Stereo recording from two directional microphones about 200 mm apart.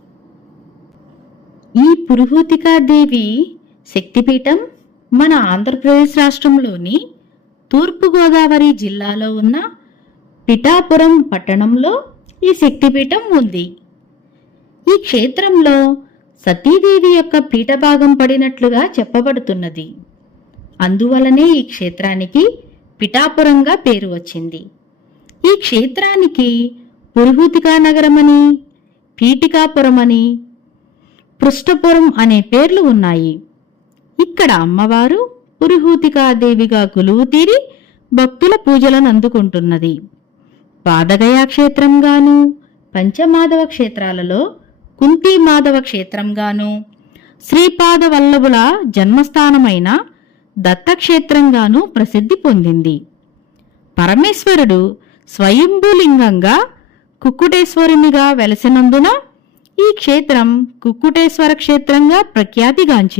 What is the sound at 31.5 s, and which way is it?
A woman's voice, 45° left (ahead or behind).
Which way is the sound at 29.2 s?
50° left (ahead or behind).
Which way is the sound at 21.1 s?
40° left (ahead or behind).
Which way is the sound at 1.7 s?
40° left (ahead or behind).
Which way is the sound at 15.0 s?
50° left (ahead or behind).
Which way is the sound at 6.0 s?
55° left (ahead or behind).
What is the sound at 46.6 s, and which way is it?
A woman's voice, 50° left (ahead or behind).